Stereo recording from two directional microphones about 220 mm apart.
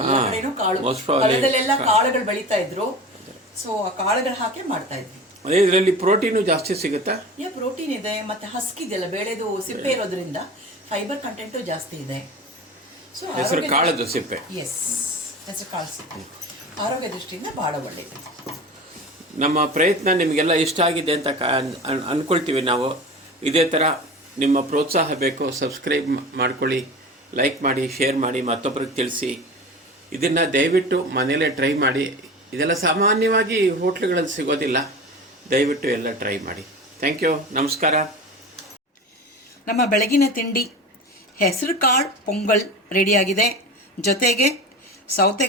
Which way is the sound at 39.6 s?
40° left (ahead or behind).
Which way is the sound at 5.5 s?
30° right (ahead or behind).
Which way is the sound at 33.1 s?
50° right (ahead or behind).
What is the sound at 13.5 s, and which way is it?
A man's voice, 30° right (ahead or behind).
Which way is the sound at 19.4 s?
40° right (ahead or behind).